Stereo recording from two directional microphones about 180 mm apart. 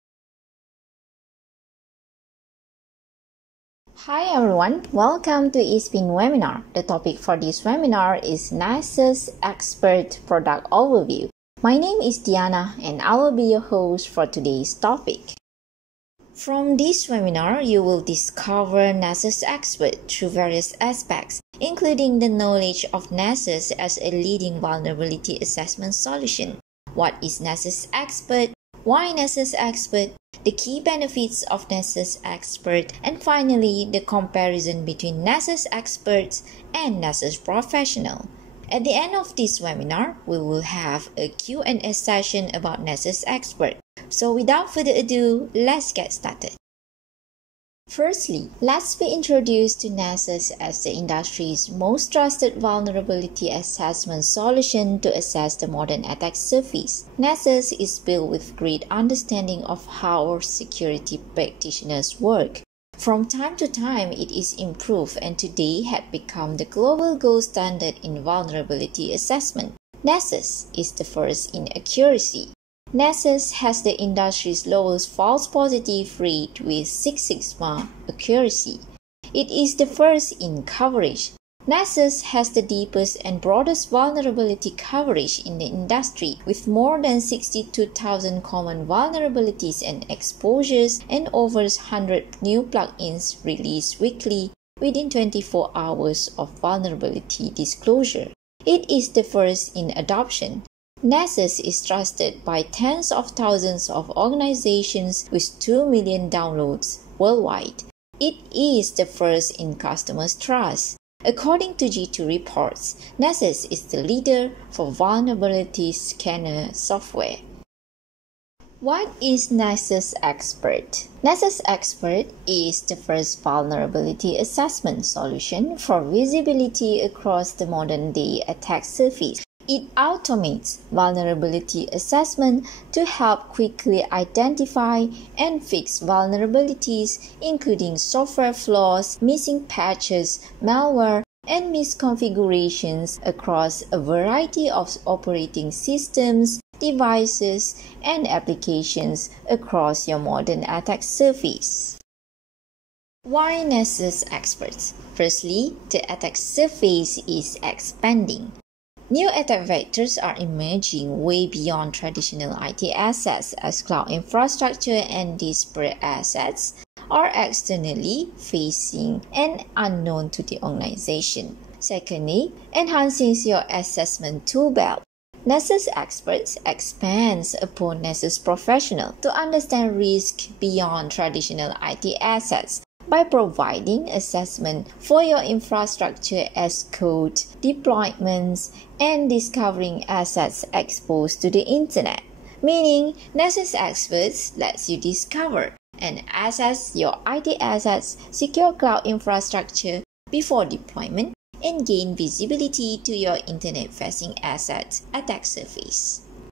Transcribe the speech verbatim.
Hi everyone, welcome to eSpin webinar. The topic for this webinar is NASA's Expert Product Overview. My name is Diana and I will be your host for today's topic. From this webinar, you will discover NASA's expert through various aspects, including the knowledge of NASA's as a leading vulnerability assessment solution. What is NASA's expert? Why NASA's expert? The key benefits of NASA's expert, and finally, the comparison between NASA's experts and NASA's professional. At the end of this webinar, we will have a Q and A session about NASA's expert. So without further ado, let's get started. Firstly, let's be introduced to NASA's as the industry's most trusted vulnerability assessment solution to assess the modern attack surface. NASA's is built with great understanding of how our security practitioners work. From time to time, it is improved and today had become the global gold standard in vulnerability assessment. NASA's is the first in accuracy. NASA's has the industry's lowest false positive rate with Six Sigma accuracy. It is the first in coverage. NASA's has the deepest and broadest vulnerability coverage in the industry with more than sixty-two thousand common vulnerabilities and exposures and over one hundred new plugins released weekly within twenty-four hours of vulnerability disclosure. It is the first in adoption. NASA's is trusted by tens of thousands of organizations with two million downloads worldwide. It is the first in customers' trust. According to G two reports, NASA's is the leader for vulnerability scanner software. What is NASA's expert? NASA's expert is the first vulnerability assessment solution for visibility across the modern-day attack surface. It automates vulnerability assessment to help quickly identify and fix vulnerabilities, including software flaws, missing patches, malware, and misconfigurations across a variety of operating systems, devices, and applications across your modern attack surface. Why NASA's experts? Firstly, the attack surface is expanding. New attack vectors are emerging way beyond traditional I T assets as cloud infrastructure and disparate assets are externally facing and unknown to the organization. Secondly, enhancing your assessment tool belt. NASA's experts expands upon NASA's professional to understand risk beyond traditional I T assets by providing assessment for your infrastructure as code, deployments, and discovering assets exposed to the internet. Meaning, NASA's experts lets you discover and assess your I T assets, secure cloud infrastructure before deployment, and gain visibility to your internet-facing assets attack surface.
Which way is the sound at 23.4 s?
40° right (ahead or behind).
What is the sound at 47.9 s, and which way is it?
A woman's voice, 30° right (ahead or behind).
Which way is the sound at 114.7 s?
25° right (ahead or behind).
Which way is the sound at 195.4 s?
35° right (ahead or behind).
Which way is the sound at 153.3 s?
25° right (ahead or behind).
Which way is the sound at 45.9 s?
40° right (ahead or behind).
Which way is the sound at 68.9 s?
25° right (ahead or behind).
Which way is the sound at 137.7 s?
25° right (ahead or behind).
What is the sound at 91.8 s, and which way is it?
A woman's voice, 30° right (ahead or behind).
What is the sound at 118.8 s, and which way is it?
A woman's voice, 30° right (ahead or behind).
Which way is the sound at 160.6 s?
25° right (ahead or behind).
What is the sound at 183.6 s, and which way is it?
A woman's voice, 20° right (ahead or behind).